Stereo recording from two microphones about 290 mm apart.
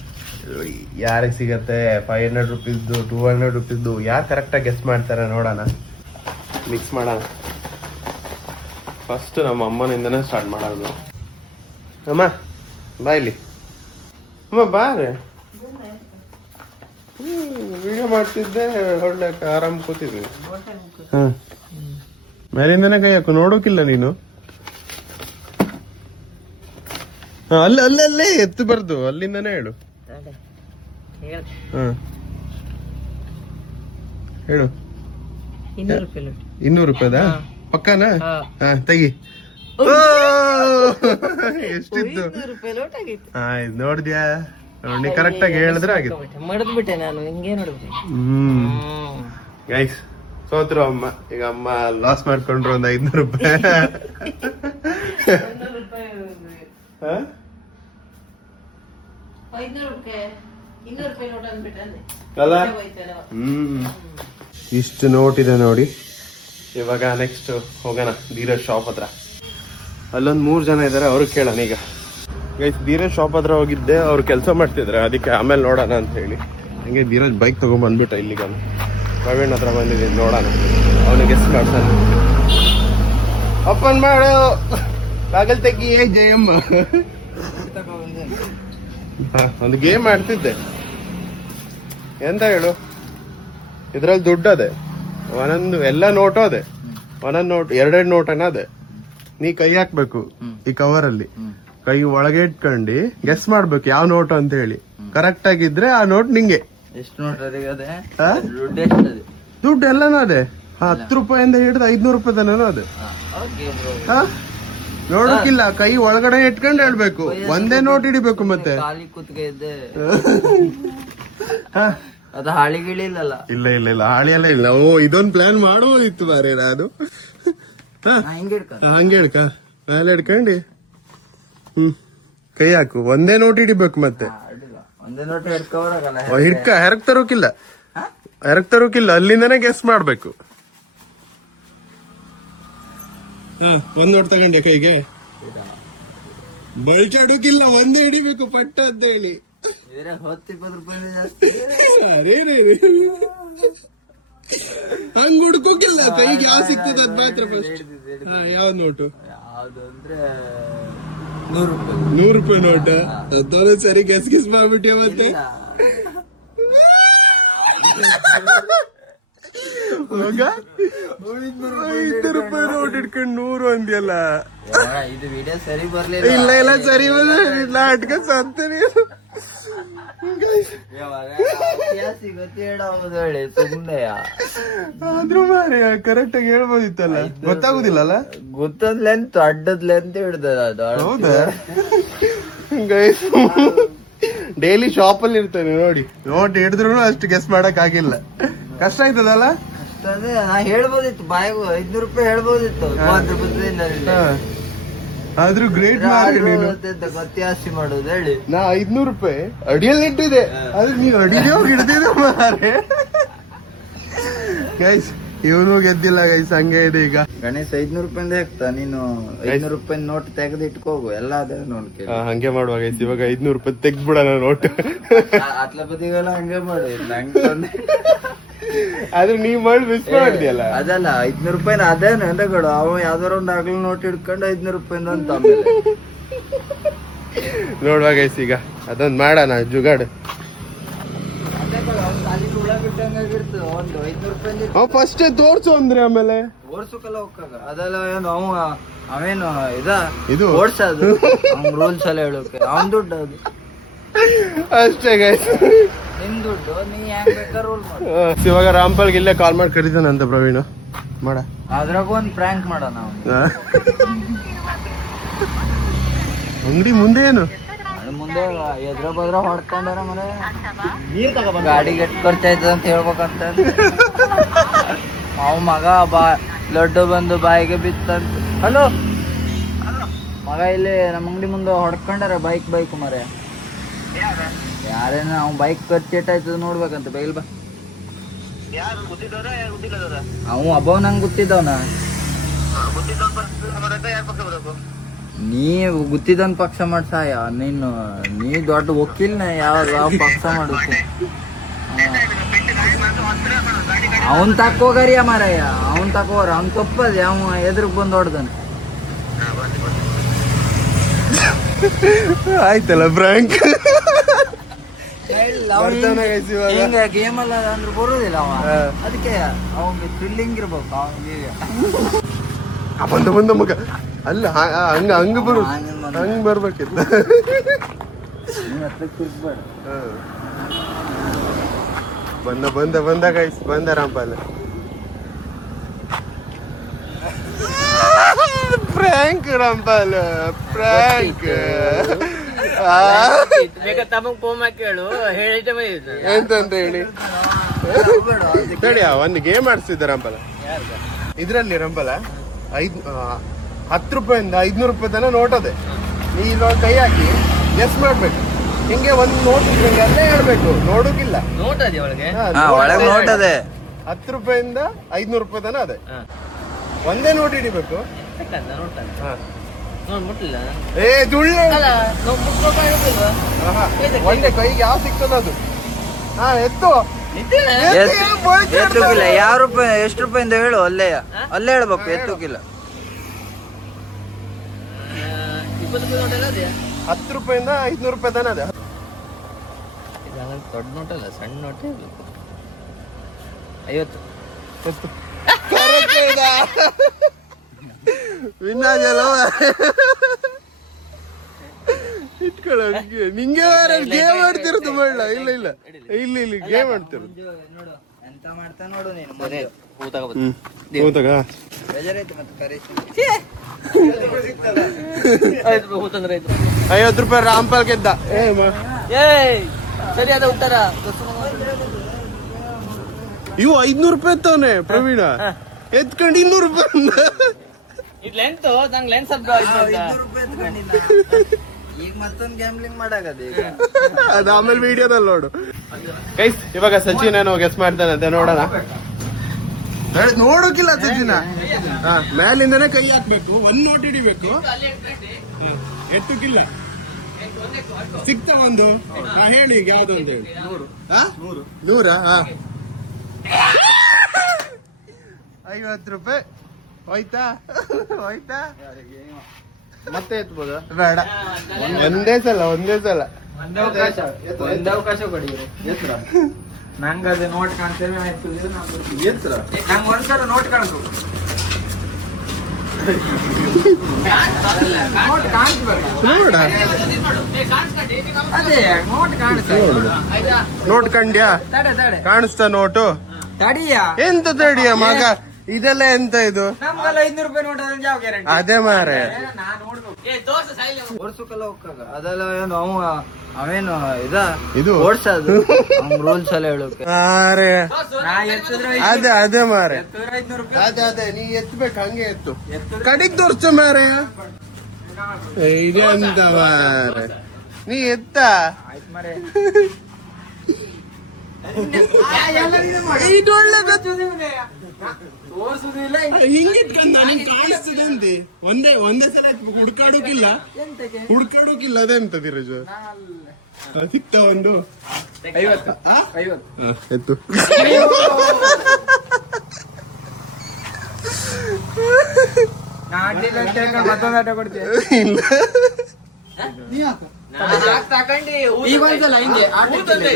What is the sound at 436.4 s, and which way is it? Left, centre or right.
Speech, centre.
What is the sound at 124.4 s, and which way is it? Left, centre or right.
Speech, centre.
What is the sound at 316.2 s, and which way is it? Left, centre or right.
Speech, centre.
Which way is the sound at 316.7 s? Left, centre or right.
Centre.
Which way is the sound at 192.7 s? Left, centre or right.
Centre.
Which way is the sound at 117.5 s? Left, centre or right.
Centre.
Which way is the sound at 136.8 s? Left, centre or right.
Centre.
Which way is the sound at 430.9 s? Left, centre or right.
Right.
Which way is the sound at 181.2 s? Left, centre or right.
Centre.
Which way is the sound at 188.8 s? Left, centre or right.
Centre.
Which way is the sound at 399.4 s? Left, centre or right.
Centre.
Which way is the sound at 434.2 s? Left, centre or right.
Right.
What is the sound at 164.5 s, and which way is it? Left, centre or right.
Speech, centre.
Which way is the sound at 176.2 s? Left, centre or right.
Centre.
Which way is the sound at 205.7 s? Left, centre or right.
Right.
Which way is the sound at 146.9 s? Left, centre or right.
Right.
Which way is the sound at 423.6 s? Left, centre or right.
Right.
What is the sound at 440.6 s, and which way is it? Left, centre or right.
Speech, centre.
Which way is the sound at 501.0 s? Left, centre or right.
Centre.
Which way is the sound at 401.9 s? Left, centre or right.
Centre.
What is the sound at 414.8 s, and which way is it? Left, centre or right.
Speech, centre.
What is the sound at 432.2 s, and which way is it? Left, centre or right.
Speech, left.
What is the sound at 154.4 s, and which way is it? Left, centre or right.
Sneeze, right.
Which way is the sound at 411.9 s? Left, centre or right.
Left.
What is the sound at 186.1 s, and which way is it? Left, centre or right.
Speech, right.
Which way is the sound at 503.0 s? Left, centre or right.
Centre.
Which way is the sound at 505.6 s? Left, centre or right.
Centre.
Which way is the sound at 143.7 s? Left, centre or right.
Right.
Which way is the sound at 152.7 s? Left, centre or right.
Right.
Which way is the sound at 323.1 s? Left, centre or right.
Centre.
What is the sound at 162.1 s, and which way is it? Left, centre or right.
A man's voice, centre.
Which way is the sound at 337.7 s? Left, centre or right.
Centre.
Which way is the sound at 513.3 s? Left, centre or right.
Centre.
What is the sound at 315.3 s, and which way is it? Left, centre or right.
Speech, right.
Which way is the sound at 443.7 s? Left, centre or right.
Right.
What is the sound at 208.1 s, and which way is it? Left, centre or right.
Speech, centre.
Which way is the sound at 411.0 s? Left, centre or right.
Right.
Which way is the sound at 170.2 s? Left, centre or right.
Centre.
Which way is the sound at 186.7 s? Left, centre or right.
Centre.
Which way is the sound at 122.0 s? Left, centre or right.
Centre.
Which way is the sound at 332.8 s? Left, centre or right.
Centre.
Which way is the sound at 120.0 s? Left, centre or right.
Centre.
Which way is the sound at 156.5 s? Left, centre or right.
Centre.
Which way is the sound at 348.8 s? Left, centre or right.
Centre.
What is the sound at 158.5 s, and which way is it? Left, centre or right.
A man's voice, right.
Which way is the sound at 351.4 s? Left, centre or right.
Centre.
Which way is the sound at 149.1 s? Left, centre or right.
Right.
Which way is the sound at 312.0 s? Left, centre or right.
Centre.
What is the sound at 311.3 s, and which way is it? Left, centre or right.
Vehicle, centre.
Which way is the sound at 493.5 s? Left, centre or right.
Centre.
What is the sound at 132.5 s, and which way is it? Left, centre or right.
Speech, centre.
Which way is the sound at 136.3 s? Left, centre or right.
Centre.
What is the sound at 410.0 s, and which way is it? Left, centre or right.
Speech, centre.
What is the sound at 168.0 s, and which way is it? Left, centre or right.
Fowl, centre.